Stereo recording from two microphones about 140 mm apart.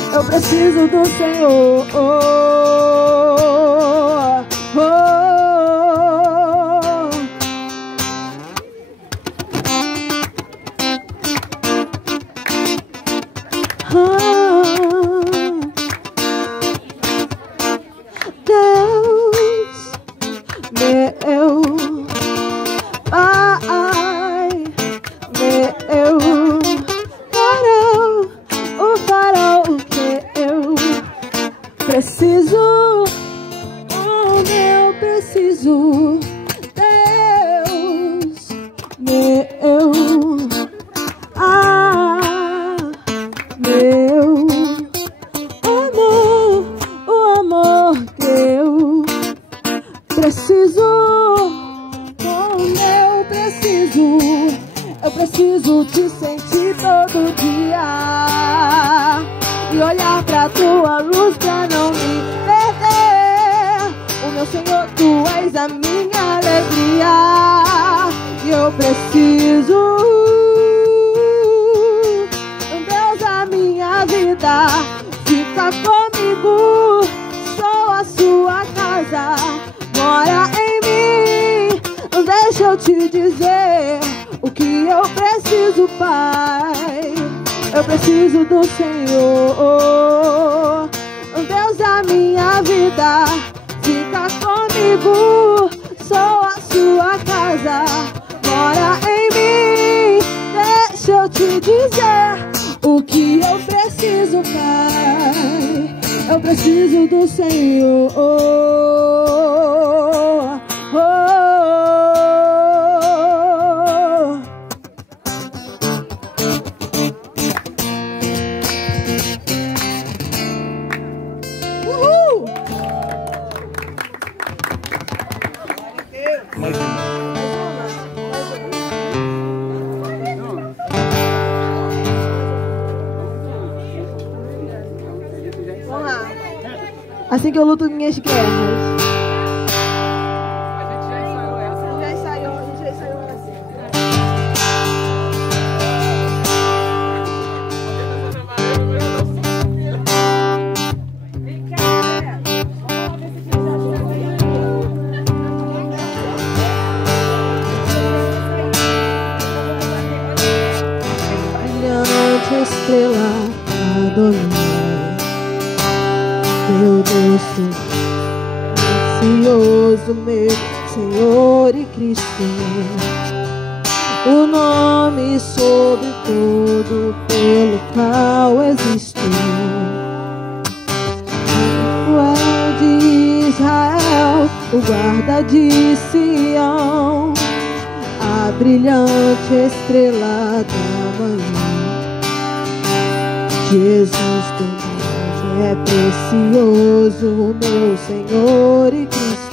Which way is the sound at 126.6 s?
5° right (ahead or behind).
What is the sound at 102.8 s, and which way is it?
Music, 35° left (ahead or behind).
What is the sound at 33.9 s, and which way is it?
Music, 55° left (ahead or behind).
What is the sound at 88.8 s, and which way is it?
Music, 5° left (ahead or behind).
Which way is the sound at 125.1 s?
70° right (ahead or behind).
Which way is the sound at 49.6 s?
15° left (ahead or behind).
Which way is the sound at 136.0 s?
10° left (ahead or behind).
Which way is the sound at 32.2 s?
25° left (ahead or behind).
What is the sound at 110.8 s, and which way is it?
Music, 10° left (ahead or behind).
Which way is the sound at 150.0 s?
5° left (ahead or behind).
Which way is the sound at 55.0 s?
40° left (ahead or behind).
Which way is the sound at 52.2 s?
65° left (ahead or behind).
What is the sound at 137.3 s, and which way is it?
Music, 10° left (ahead or behind).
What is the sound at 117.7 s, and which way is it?
Music, 60° left (ahead or behind).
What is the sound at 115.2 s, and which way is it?
Music, 25° left (ahead or behind).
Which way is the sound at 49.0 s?
Centre (ahead or behind).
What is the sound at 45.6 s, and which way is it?
Music, 40° right (ahead or behind).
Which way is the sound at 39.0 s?
50° left (ahead or behind).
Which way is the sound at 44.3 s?
30° right (ahead or behind).